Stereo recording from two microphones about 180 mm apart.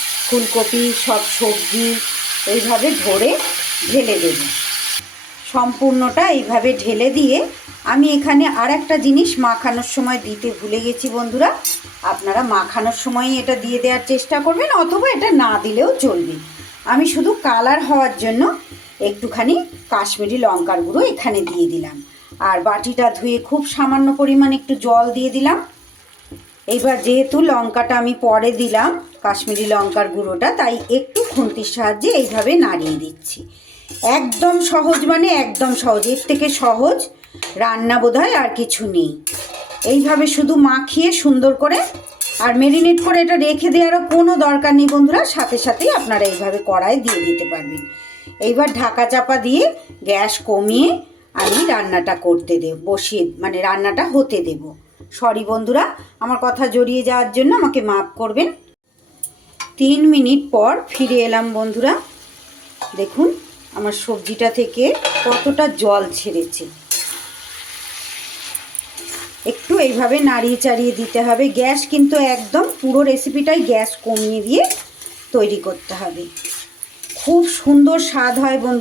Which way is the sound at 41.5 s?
10° left (ahead or behind).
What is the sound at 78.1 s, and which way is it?
A woman's voice, 10° right (ahead or behind).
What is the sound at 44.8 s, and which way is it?
Speech, 10° left (ahead or behind).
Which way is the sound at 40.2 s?
35° left (ahead or behind).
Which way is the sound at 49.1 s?
15° left (ahead or behind).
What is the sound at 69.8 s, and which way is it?
A woman's voice, 10° right (ahead or behind).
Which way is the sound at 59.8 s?
10° right (ahead or behind).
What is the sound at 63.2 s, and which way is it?
A woman's voice, 15° right (ahead or behind).